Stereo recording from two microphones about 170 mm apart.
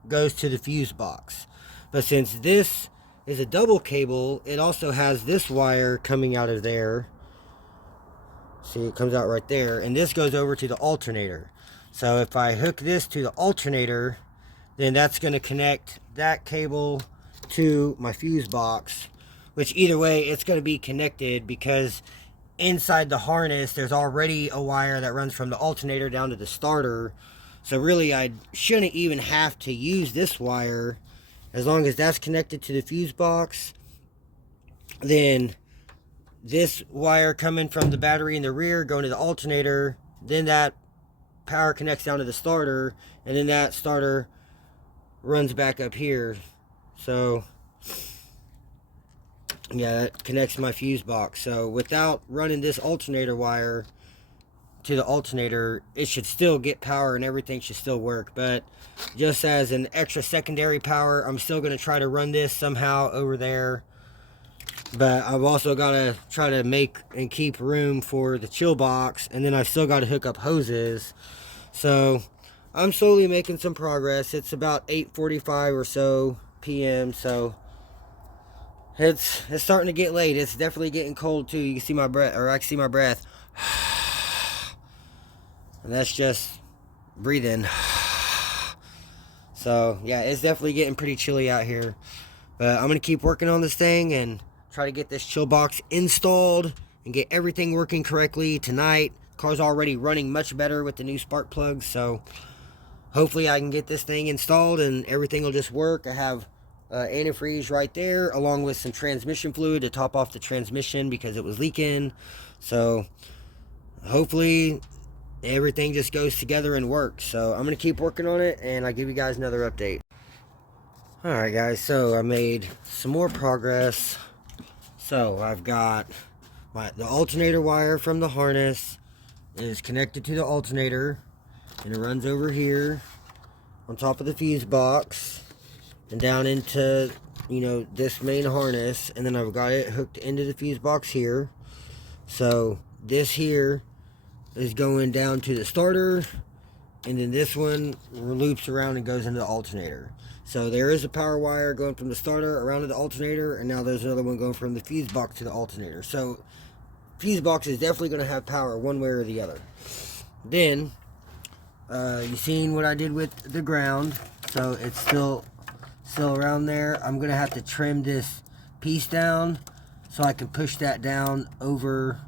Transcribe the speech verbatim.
goes to the fuse box. But since this is a double cable, it also has this wire coming out of there. See, it comes out right there, and this goes over to the alternator. So if I hook this to the alternator, then that's going to connect that cable to my fuse box, which either way it's going to be connected, because inside the harness there's already a wire that runs from the alternator down to the starter. So really I shouldn't even have to use this wire. As long as that's connected to the fuse box, then this wire coming from the battery in the rear going to the alternator, then that power connects down to the starter, and then that starter runs back up here. So yeah, that connects my fuse box. So without running this alternator wire to the alternator, it should still get power and everything should still work. But just as an extra secondary power, I'm still going to try to run this somehow over there. But I've also got to try to make and keep room for the chill box, and then I've still got to hook up hoses. So I'm slowly making some progress. It's about eight forty-five or so p m So it's it's starting to get late. It's definitely getting cold too. You can see my breath, or I can see my breath. And that's just breathing. So yeah, it's definitely getting pretty chilly out here. But I'm gonna keep working on this thing and try to get this chill box installed and get everything working correctly tonight. Car's already running much better with the new spark plugs, so hopefully I can get this thing installed and everything will just work. I have uh, antifreeze right there, along with some transmission fluid to top off the transmission because it was leaking. So hopefully everything just goes together and works. So I'm going to keep working on it, and I'll give you guys another update. Alright guys, so I made some more progress. So I've got my the alternator wire from the harness is connected to the alternator, and it runs over here on top of the fuse box and down into, you know, this main harness, and then I've got it hooked into the fuse box here. So this here is going down to the starter, and then this one loops around and goes into the alternator. So there is a power wire going from the starter around to the alternator, and now there's another one going from the fuse box to the alternator. So fuse box is definitely going to have power one way or the other. Then uh, you seen what I did with the ground, so it's still still around there. I'm going to have to trim this piece down so I can push that down over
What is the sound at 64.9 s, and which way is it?
Speech, 40° left (ahead or behind).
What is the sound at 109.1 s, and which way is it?
Speech, 40° left (ahead or behind).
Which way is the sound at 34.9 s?
45° left (ahead or behind).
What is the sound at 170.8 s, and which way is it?
Speech, 25° left (ahead or behind).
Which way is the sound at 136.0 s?
40° left (ahead or behind).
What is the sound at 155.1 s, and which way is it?
Speech, 35° left (ahead or behind).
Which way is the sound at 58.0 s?
30° left (ahead or behind).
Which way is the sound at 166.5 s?
35° left (ahead or behind).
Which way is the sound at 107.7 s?
40° left (ahead or behind).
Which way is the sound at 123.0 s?
30° left (ahead or behind).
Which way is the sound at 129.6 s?
30° left (ahead or behind).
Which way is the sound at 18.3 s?
20° left (ahead or behind).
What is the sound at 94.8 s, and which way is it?
Speech, 30° left (ahead or behind).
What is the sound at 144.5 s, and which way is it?
Speech, 55° left (ahead or behind).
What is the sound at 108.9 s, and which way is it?
Speech, 20° left (ahead or behind).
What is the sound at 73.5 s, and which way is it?
Speech, 30° left (ahead or behind).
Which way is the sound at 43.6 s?
30° left (ahead or behind).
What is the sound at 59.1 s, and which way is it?
Speech, 40° left (ahead or behind).